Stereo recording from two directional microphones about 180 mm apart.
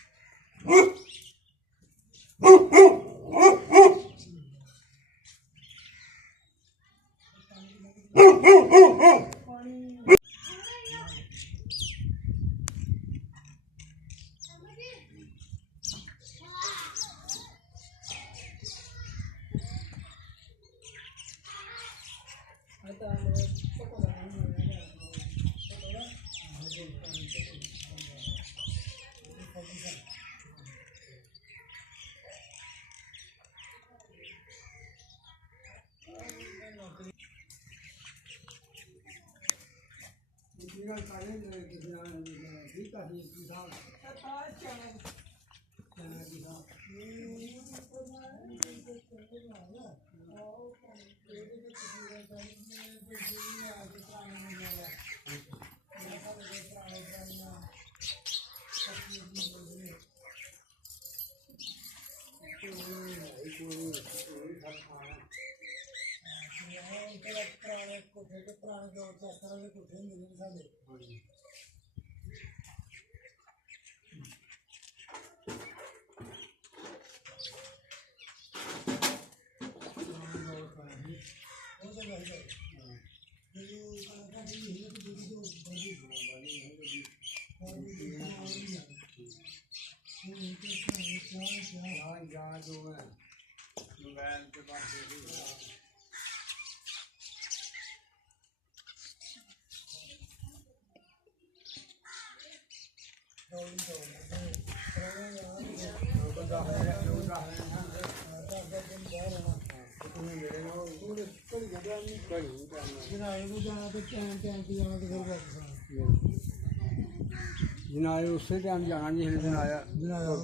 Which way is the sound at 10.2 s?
10° left (ahead or behind).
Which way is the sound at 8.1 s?
55° right (ahead or behind).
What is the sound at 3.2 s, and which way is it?
Dog, 50° right (ahead or behind).